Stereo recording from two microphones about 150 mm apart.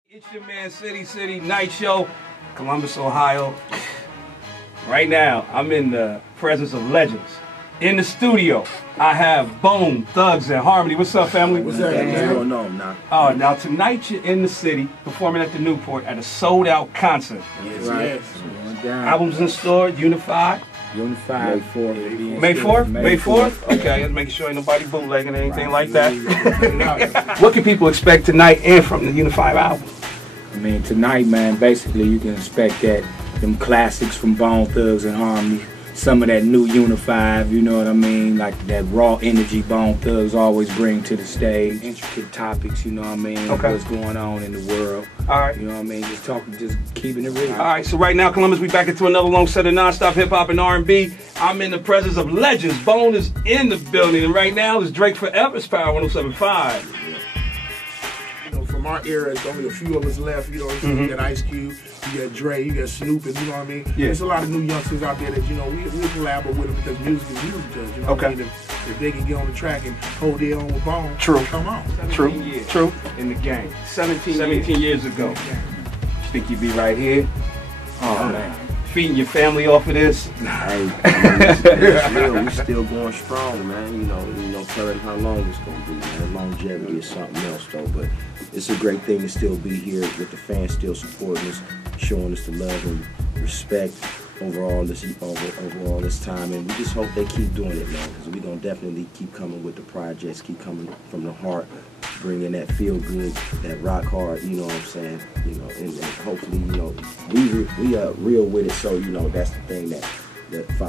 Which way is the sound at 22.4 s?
Centre (ahead or behind).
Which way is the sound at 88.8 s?
Centre (ahead or behind).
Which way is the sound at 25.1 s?
10° left (ahead or behind).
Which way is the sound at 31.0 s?
Centre (ahead or behind).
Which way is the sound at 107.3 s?
Centre (ahead or behind).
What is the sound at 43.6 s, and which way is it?
Speech, 15° left (ahead or behind).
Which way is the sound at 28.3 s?
5° left (ahead or behind).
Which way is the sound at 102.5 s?
Centre (ahead or behind).